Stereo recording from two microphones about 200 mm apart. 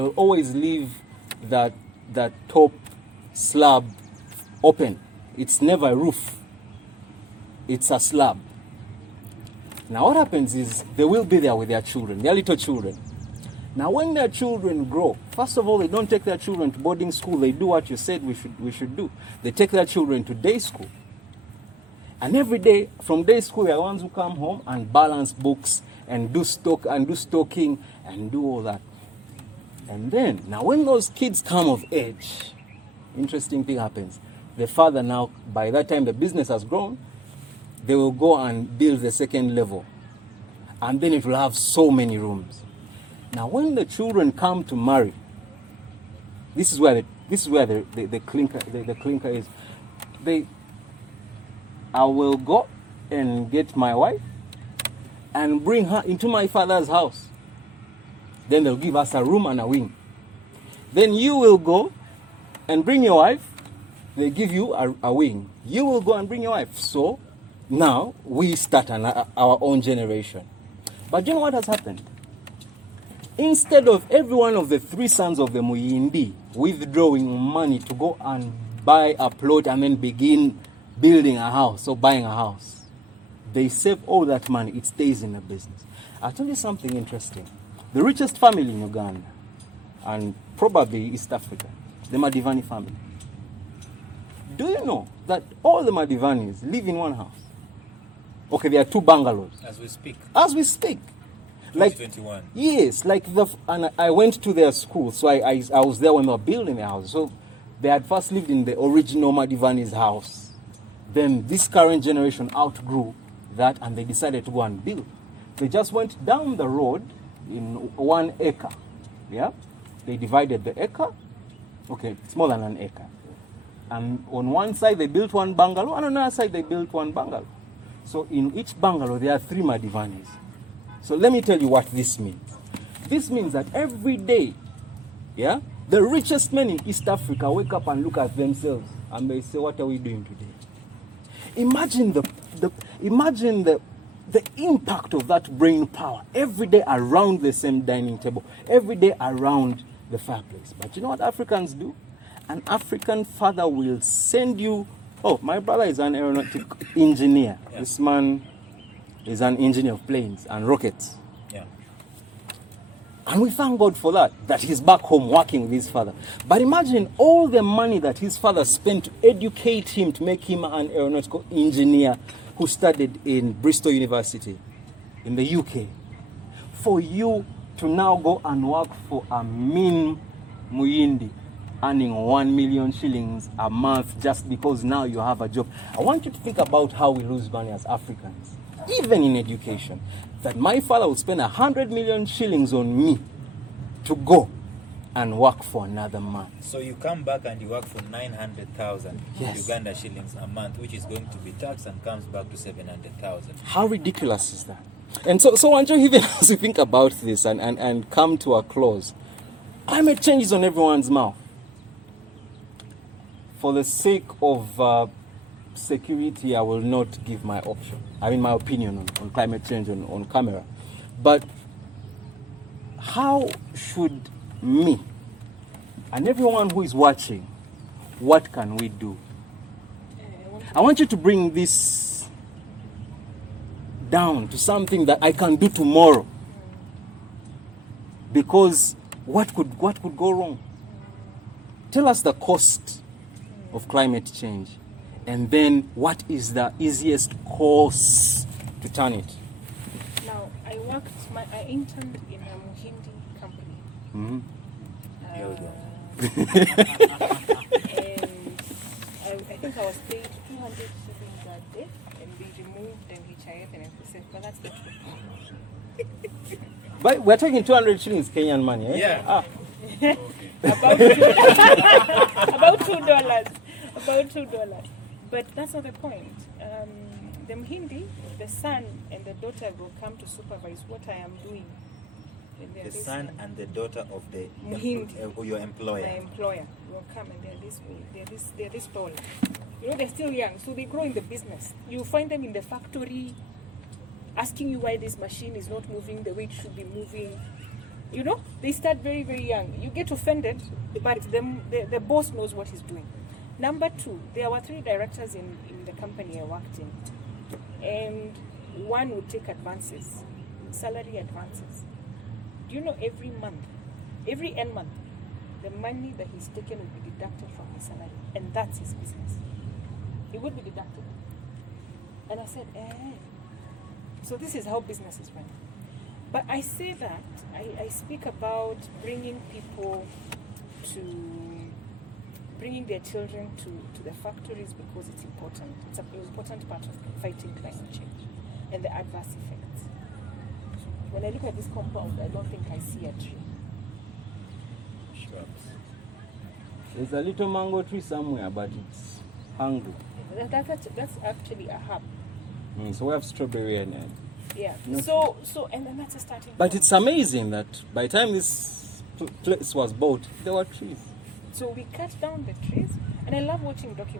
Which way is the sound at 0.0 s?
20° right (ahead or behind).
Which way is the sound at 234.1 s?
15° right (ahead or behind).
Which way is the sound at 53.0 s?
15° right (ahead or behind).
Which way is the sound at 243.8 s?
20° right (ahead or behind).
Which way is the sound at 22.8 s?
20° right (ahead or behind).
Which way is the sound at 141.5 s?
20° right (ahead or behind).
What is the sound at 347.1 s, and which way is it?
Speech, 25° right (ahead or behind).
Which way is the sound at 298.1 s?
45° left (ahead or behind).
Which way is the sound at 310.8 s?
45° left (ahead or behind).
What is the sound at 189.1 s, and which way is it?
A man's voice, 20° right (ahead or behind).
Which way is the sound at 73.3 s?
20° right (ahead or behind).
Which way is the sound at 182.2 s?
5° right (ahead or behind).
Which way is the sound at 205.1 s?
25° right (ahead or behind).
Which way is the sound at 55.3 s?
15° right (ahead or behind).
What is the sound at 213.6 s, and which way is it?
A man's voice, 25° right (ahead or behind).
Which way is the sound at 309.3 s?
45° left (ahead or behind).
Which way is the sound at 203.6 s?
25° right (ahead or behind).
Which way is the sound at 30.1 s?
20° right (ahead or behind).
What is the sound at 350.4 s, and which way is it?
Speech, 45° left (ahead or behind).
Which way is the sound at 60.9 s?
20° right (ahead or behind).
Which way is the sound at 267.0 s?
15° right (ahead or behind).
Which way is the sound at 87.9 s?
20° right (ahead or behind).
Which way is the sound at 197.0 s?
40° left (ahead or behind).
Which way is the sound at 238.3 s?
15° right (ahead or behind).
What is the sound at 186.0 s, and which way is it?
A man's voice, 25° right (ahead or behind).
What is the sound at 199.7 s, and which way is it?
Speech, 40° left (ahead or behind).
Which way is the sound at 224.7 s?
20° right (ahead or behind).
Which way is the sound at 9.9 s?
20° right (ahead or behind).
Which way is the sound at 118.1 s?
15° right (ahead or behind).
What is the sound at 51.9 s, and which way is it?
Speech, 5° right (ahead or behind).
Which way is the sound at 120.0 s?
20° right (ahead or behind).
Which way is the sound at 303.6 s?
45° left (ahead or behind).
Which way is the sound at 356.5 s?
25° right (ahead or behind).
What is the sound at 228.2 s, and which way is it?
Speech, 10° right (ahead or behind).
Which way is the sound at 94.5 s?
20° right (ahead or behind).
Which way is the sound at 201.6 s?
45° left (ahead or behind).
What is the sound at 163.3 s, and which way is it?
Speech, 20° right (ahead or behind).